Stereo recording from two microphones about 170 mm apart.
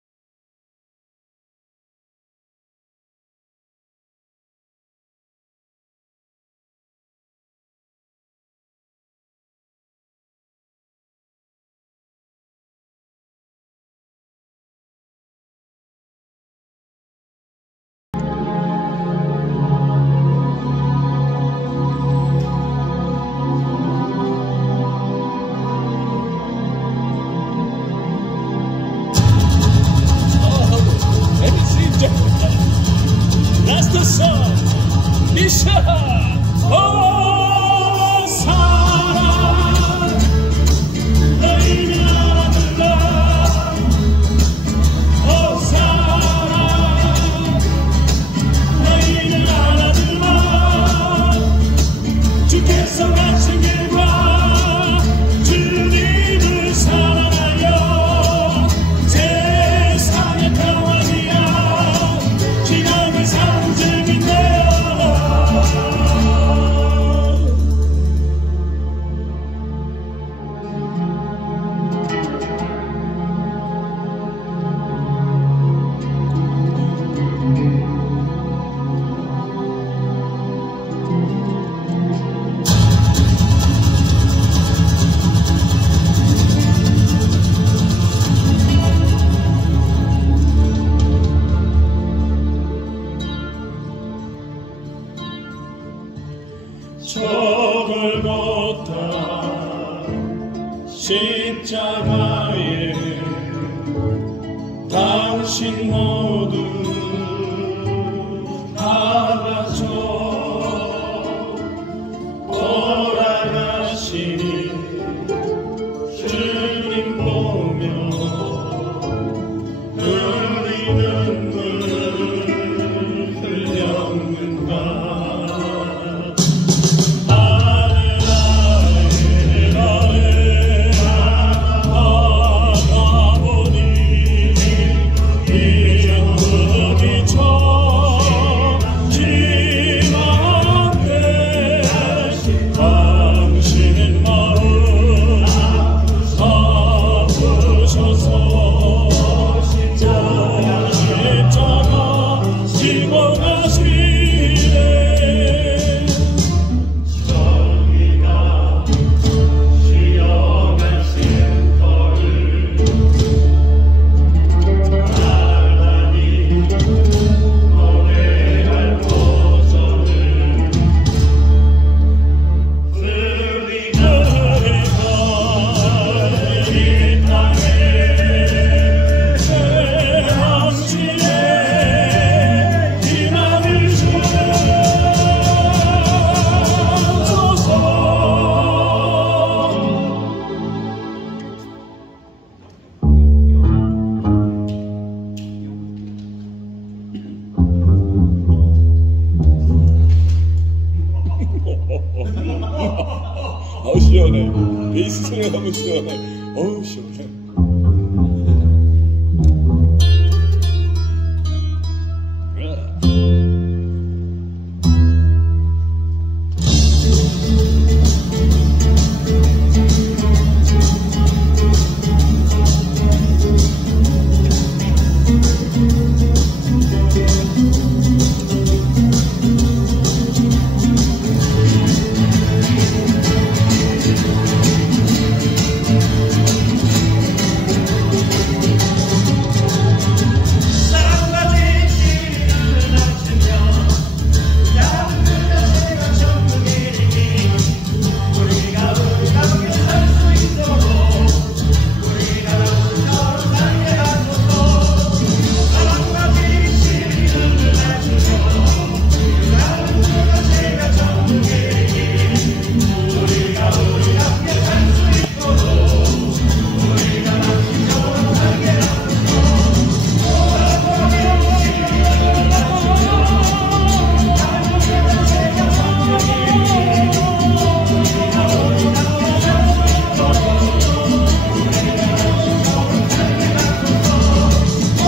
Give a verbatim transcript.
적을 걷다 십자가에 당신 모두 달라져 돌아가시니 주님 보며 흘리는 눈물 흘렸는가. 어우 시원해. 베이스 소리가 너무 시원해. 어우 시원해.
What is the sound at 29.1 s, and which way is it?
Music, 25° right (ahead or behind).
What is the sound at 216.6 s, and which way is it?
Music, 25° right (ahead or behind).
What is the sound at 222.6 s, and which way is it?
Music, 25° right (ahead or behind).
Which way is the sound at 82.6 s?
25° right (ahead or behind).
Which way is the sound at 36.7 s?
40° right (ahead or behind).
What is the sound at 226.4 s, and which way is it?
Music, 25° right (ahead or behind).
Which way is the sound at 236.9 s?
65° right (ahead or behind).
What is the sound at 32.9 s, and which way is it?
Music, 25° right (ahead or behind).